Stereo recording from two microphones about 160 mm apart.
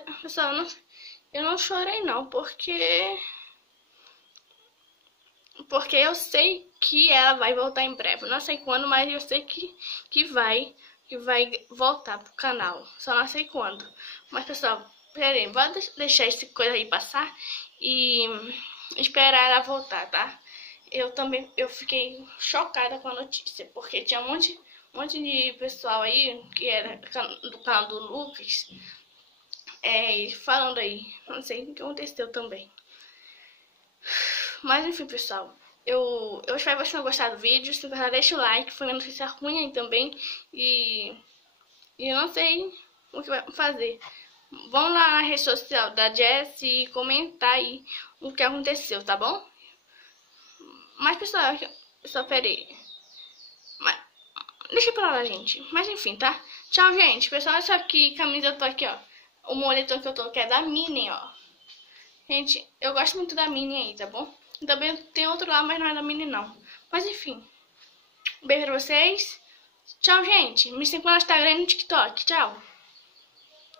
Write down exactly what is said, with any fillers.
Pessoal, eu não, eu não chorei não, porque... Porque eu sei que ela vai voltar em breve. Não sei quando, mas eu sei que, que vai... Que vai voltar pro canal. Só não sei quando. Mas, pessoal, peraí, vou deixar essa coisa aí passar e esperar ela voltar, tá? Eu também, eu fiquei chocada com a notícia, porque tinha um monte, um monte de pessoal aí, que era do canal do Lucas, é, falando aí. Não sei o que aconteceu também. Mas, enfim, pessoal. Eu, eu espero que vocês tenham gostado do vídeo. Se gostar, deixa o like. Foi uma notícia ruim aí também. E, e eu não sei o que vai fazer. Vão lá na rede social da Jess e comentar aí o que aconteceu, tá bom? Mas, pessoal, só peraí. Mas, deixa pra lá, gente. Mas, enfim, tá? Tchau, gente. Pessoal, isso aqui, camisa eu tô aqui, ó. O moletom que eu tô, que é da Minnie, ó. Gente, eu gosto muito da Minnie aí, tá bom? Também tem outro lá, mas não é da Minnie, não. Mas, enfim. Um beijo pra vocês. Tchau, gente. Me sigam no Instagram e no TikTok. Tchau.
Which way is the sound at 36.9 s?
15° right (ahead or behind).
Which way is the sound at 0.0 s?
15° right (ahead or behind).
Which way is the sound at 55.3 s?
15° right (ahead or behind).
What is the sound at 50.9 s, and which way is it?
A woman's voice, 15° right (ahead or behind).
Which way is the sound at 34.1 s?
15° right (ahead or behind).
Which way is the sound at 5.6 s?
15° right (ahead or behind).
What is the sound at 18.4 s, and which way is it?
A woman's voice, 15° right (ahead or behind).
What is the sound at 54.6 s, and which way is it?
Speech, 15° right (ahead or behind).